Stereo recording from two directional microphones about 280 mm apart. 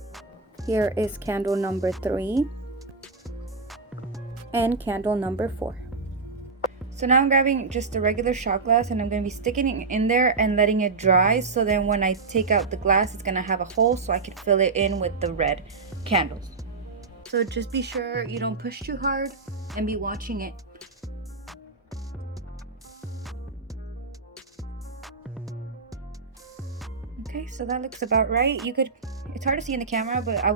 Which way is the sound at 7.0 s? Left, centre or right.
Right.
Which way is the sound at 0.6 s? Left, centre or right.
Centre.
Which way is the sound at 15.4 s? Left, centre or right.
Right.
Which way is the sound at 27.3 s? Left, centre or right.
Right.